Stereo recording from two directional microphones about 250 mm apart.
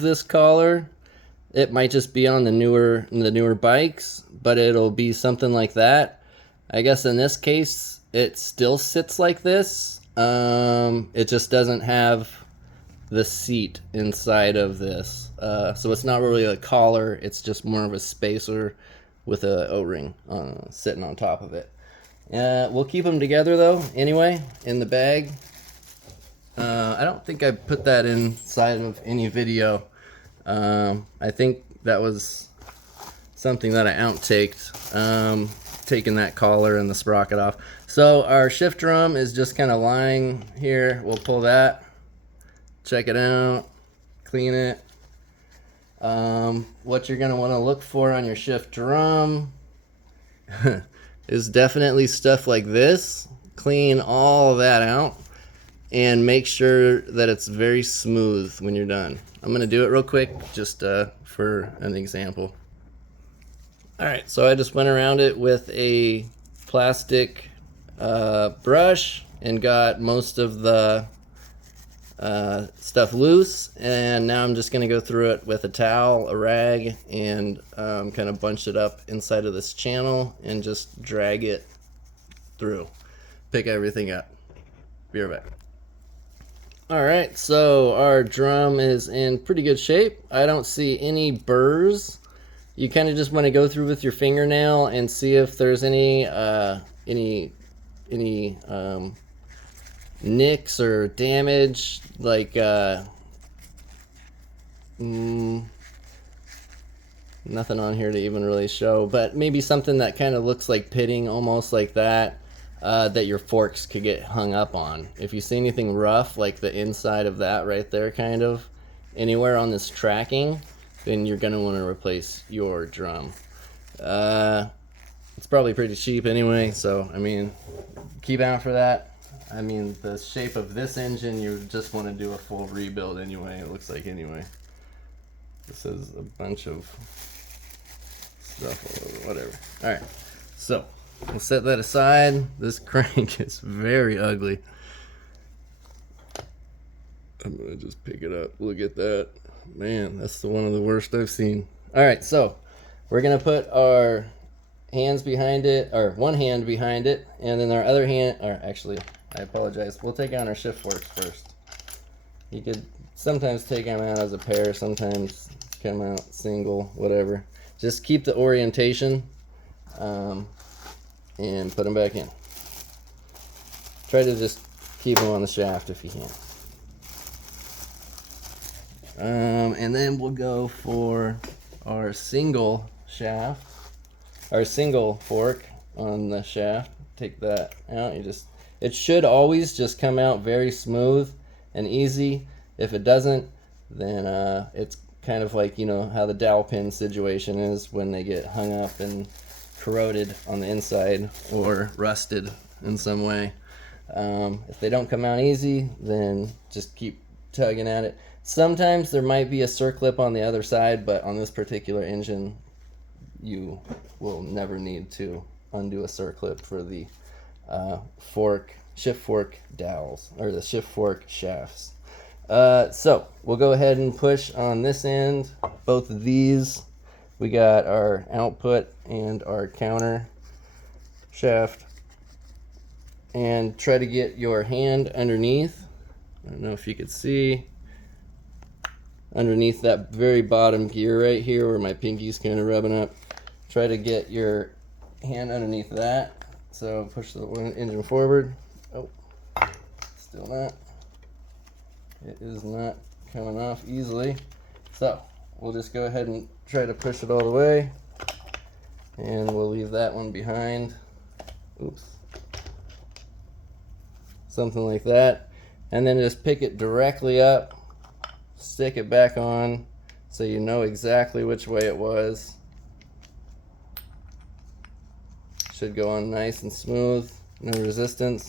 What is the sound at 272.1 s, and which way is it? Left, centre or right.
Speech, right.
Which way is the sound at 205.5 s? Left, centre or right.
Centre.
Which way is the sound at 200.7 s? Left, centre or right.
Right.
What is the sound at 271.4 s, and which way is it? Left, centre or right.
Speech, centre.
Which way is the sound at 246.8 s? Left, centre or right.
Right.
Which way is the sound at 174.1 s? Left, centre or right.
Centre.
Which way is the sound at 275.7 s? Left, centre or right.
Centre.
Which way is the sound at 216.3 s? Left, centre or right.
Centre.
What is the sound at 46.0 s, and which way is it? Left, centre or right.
Speech, right.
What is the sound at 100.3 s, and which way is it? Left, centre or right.
Speech, right.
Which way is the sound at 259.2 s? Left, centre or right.
Centre.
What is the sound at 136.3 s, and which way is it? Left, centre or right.
Speech, right.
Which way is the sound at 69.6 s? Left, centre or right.
Right.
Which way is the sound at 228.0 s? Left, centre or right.
Right.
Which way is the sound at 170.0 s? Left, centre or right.
Centre.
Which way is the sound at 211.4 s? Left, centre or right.
Right.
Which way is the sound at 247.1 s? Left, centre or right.
Right.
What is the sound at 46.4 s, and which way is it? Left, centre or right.
Speech, right.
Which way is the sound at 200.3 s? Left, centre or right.
Right.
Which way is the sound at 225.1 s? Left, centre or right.
Right.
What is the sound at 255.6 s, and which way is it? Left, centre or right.
Speech, right.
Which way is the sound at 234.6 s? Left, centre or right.
Centre.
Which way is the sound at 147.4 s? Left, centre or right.
Right.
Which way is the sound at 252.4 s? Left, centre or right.
Right.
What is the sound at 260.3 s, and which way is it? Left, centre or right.
Speech, right.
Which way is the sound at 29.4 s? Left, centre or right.
Right.